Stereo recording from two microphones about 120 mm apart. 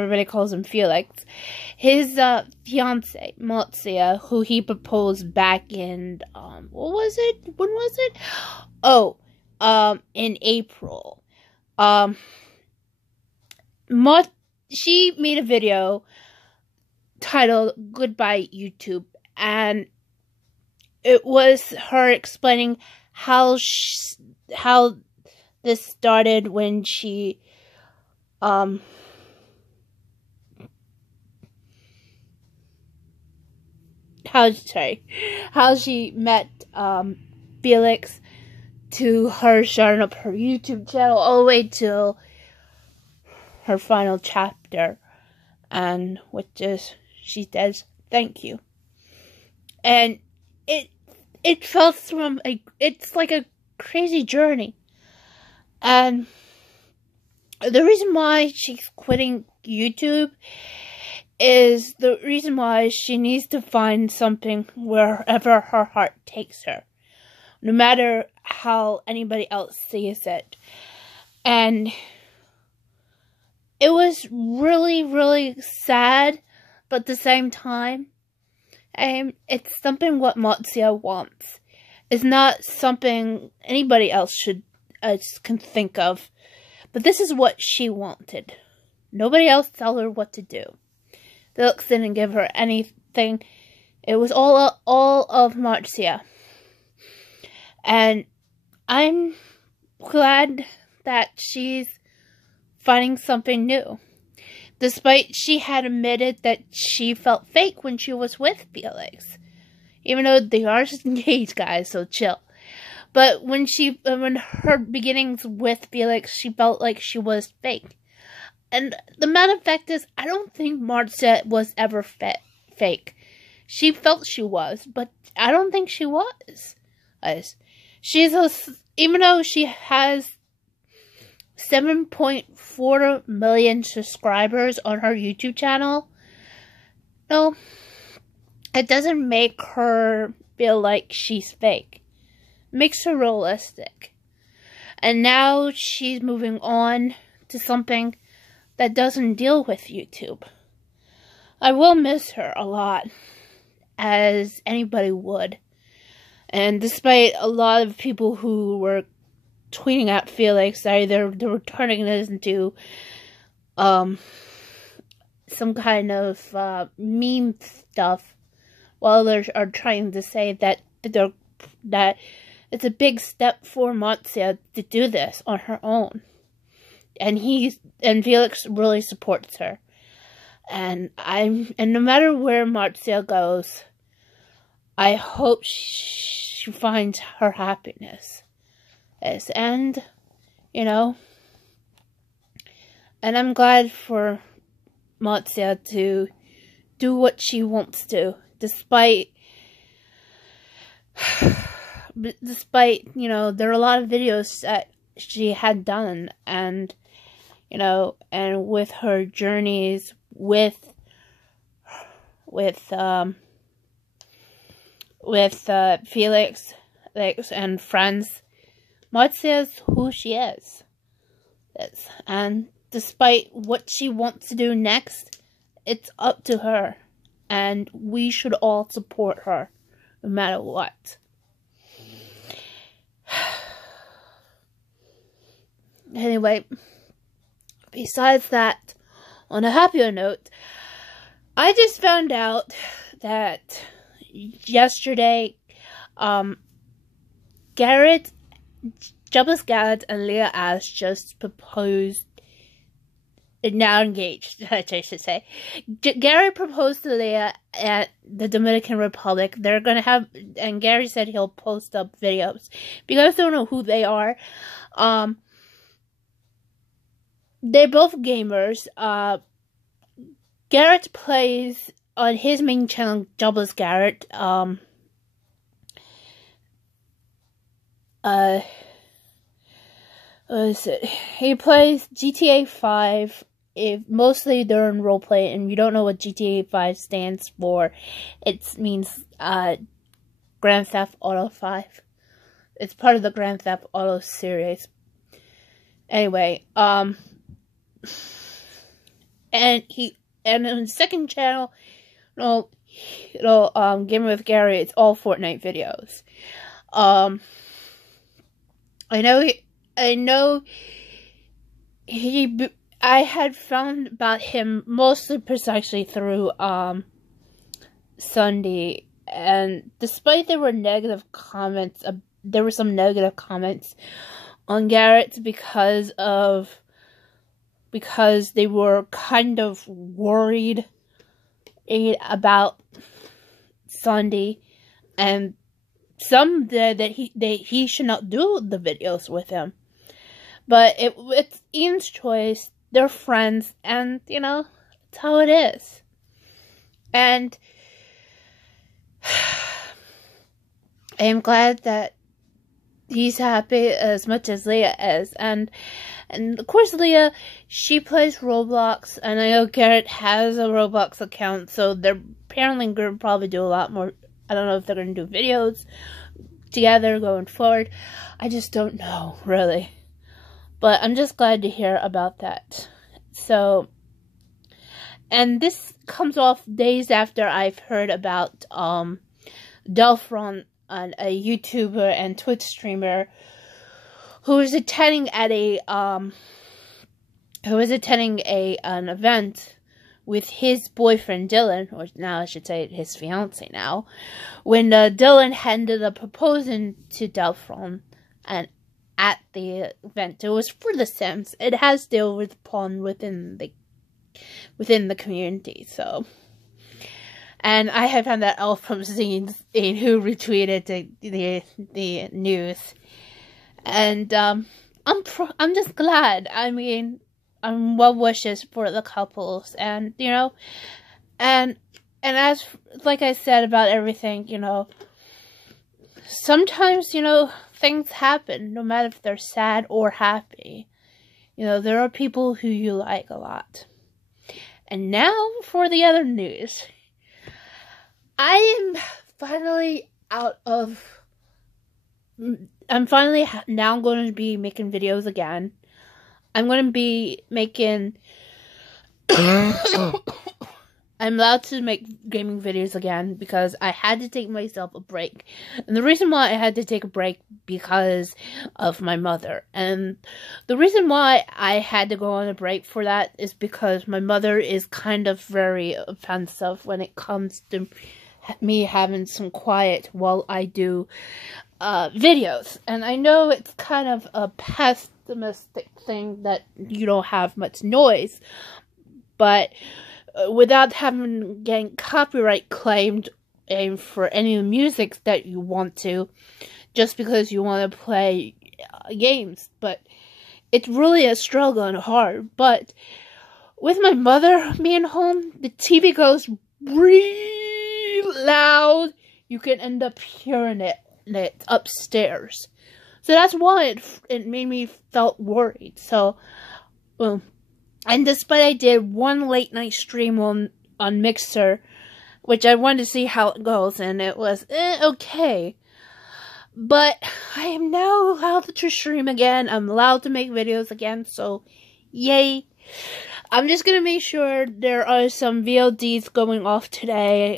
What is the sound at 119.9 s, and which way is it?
A woman's voice, 5° left (ahead or behind).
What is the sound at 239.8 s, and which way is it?
A woman's voice, 10° left (ahead or behind).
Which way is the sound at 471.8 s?
5° right (ahead or behind).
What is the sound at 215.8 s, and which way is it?
A woman's voice, 15° left (ahead or behind).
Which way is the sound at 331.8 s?
15° left (ahead or behind).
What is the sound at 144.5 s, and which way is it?
A woman's voice, 10° left (ahead or behind).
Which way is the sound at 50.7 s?
15° left (ahead or behind).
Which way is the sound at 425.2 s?
15° left (ahead or behind).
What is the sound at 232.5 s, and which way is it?
Breathing, 15° left (ahead or behind).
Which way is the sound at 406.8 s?
10° left (ahead or behind).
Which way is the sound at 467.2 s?
5° right (ahead or behind).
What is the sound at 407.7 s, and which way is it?
Speech, 5° left (ahead or behind).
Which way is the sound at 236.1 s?
15° left (ahead or behind).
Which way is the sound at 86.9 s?
15° left (ahead or behind).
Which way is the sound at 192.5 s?
15° left (ahead or behind).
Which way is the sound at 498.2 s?
Centre (ahead or behind).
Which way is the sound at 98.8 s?
5° left (ahead or behind).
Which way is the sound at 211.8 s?
15° left (ahead or behind).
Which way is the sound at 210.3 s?
10° left (ahead or behind).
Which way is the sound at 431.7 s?
10° left (ahead or behind).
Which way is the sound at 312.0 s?
15° left (ahead or behind).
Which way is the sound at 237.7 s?
25° left (ahead or behind).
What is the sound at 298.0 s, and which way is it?
Snort, 20° left (ahead or behind).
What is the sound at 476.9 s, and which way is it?
A woman's voice, 5° left (ahead or behind).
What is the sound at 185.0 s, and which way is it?
A woman's voice, 10° left (ahead or behind).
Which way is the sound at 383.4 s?
30° left (ahead or behind).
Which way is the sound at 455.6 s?
10° left (ahead or behind).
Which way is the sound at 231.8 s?
30° left (ahead or behind).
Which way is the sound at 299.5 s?
15° left (ahead or behind).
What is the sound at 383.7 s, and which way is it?
A woman's voice, 15° left (ahead or behind).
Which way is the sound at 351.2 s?
15° left (ahead or behind).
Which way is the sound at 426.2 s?
10° left (ahead or behind).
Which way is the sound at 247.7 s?
15° left (ahead or behind).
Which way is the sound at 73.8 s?
5° left (ahead or behind).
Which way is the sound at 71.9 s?
5° left (ahead or behind).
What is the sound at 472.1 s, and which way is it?
A woman's voice, 5° left (ahead or behind).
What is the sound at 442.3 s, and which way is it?
A woman's voice, 15° left (ahead or behind).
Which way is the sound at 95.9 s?
15° left (ahead or behind).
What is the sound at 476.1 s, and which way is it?
A woman's voice, 40° right (ahead or behind).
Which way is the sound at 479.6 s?
15° left (ahead or behind).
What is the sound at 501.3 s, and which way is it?
Speech, 10° left (ahead or behind).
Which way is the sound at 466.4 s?
15° right (ahead or behind).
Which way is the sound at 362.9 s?
15° left (ahead or behind).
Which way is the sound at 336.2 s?
15° left (ahead or behind).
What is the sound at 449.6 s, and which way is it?
Speech, 5° left (ahead or behind).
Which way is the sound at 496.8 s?
10° left (ahead or behind).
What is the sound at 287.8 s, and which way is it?
A woman's voice, 15° left (ahead or behind).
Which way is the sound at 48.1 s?
20° left (ahead or behind).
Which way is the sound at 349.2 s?
10° left (ahead or behind).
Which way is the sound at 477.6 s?
25° left (ahead or behind).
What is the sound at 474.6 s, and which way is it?
A woman's voice, 5° left (ahead or behind).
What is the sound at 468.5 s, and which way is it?
A woman's voice, 30° left (ahead or behind).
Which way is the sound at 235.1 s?
10° left (ahead or behind).